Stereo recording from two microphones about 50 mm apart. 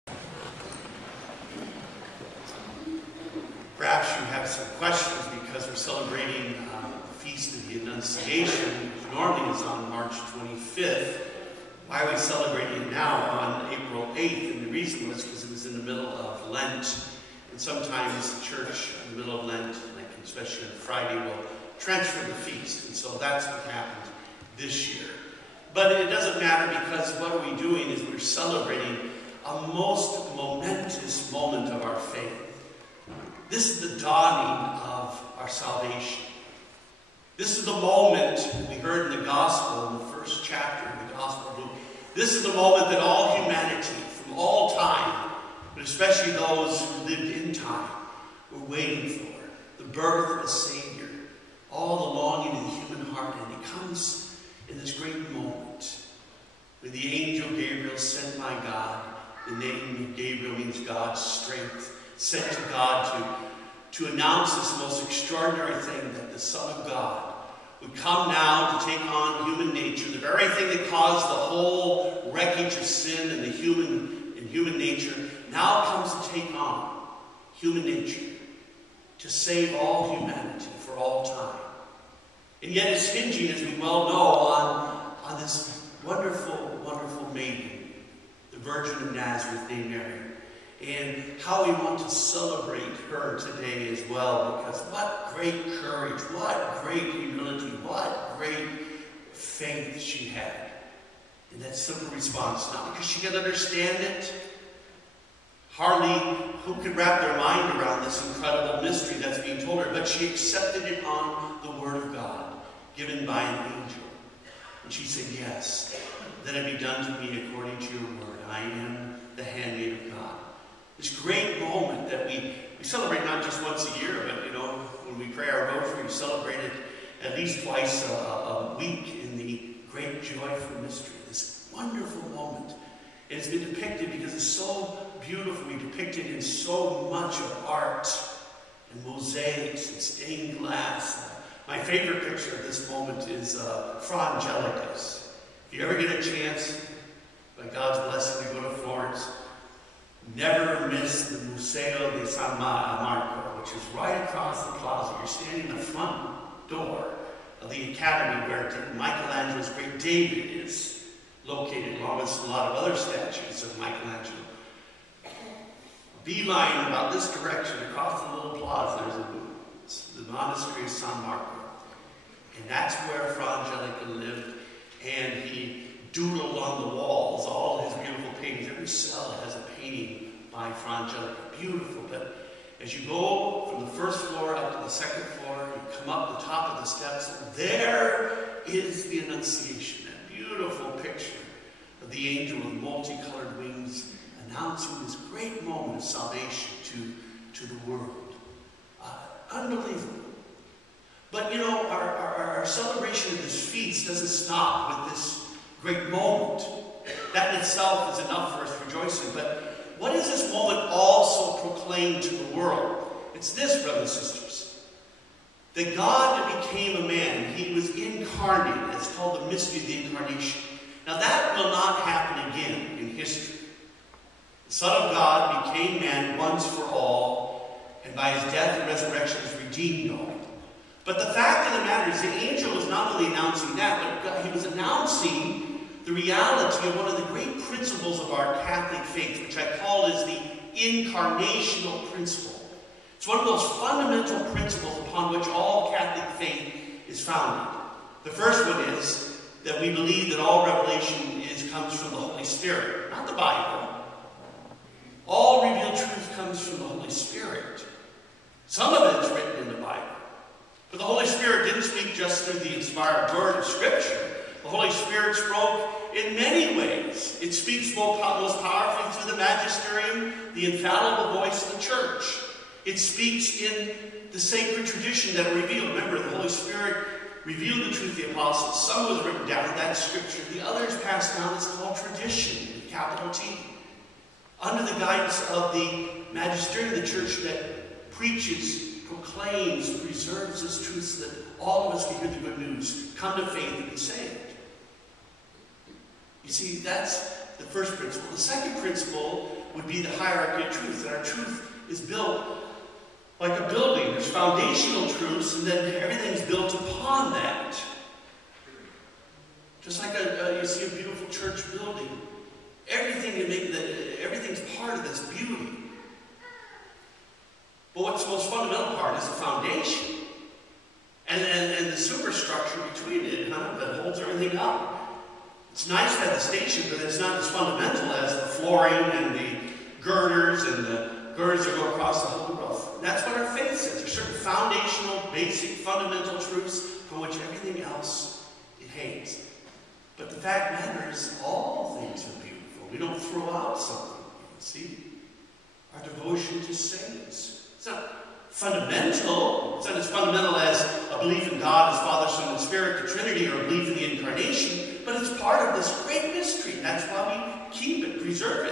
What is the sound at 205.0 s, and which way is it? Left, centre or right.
Speech, centre.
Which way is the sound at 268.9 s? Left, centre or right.
Centre.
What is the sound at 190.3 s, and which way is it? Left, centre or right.
A man's voice, centre.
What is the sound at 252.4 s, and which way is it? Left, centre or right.
A man's voice, centre.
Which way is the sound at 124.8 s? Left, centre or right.
Centre.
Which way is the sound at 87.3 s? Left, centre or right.
Centre.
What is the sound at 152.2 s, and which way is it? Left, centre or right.
A man's voice, centre.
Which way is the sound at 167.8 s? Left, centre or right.
Centre.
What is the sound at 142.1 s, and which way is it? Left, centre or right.
A man's voice, centre.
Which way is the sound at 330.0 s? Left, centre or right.
Centre.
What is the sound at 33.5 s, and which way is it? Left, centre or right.
A man's voice, centre.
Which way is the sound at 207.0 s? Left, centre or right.
Centre.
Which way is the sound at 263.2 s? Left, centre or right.
Centre.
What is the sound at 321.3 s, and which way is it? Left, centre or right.
A man's voice, centre.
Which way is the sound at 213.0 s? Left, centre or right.
Centre.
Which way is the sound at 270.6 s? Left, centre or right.
Centre.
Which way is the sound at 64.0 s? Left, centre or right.
Centre.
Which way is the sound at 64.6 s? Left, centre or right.
Centre.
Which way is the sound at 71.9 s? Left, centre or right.
Centre.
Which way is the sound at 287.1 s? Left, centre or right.
Centre.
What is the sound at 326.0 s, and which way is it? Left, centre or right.
A man's voice, centre.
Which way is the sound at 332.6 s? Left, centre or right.
Centre.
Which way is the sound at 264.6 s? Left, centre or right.
Centre.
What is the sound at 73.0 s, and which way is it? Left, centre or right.
A man's voice, centre.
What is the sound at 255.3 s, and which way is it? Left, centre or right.
A man's voice, centre.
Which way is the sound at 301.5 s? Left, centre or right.
Centre.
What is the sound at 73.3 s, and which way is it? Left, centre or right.
A man's voice, centre.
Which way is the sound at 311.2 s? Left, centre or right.
Centre.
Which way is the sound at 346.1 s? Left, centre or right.
Centre.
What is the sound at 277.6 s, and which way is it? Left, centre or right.
A man's voice, centre.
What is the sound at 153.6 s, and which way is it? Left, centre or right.
A man's voice, centre.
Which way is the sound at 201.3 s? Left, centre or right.
Centre.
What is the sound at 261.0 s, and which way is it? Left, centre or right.
A man's voice, centre.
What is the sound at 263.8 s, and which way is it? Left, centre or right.
Choir, centre.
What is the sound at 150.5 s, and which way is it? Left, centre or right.
A man's voice, centre.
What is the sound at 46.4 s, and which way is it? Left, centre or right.
A man's voice, centre.